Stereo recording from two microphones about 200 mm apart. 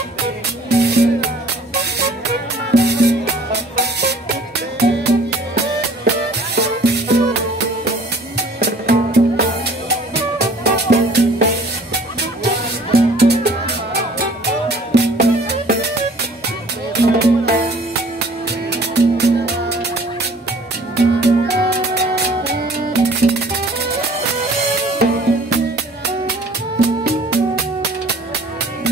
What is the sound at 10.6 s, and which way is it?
Music, 55° right (ahead or behind).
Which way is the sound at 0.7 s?
55° right (ahead or behind).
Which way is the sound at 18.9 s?
55° right (ahead or behind).